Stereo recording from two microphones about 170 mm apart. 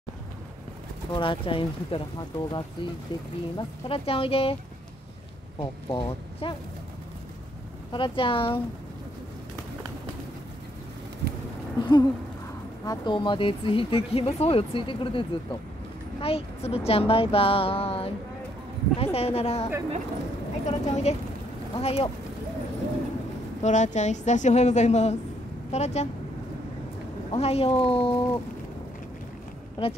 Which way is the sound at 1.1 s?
30° left (ahead or behind).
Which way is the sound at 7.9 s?
30° left (ahead or behind).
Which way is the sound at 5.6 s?
30° left (ahead or behind).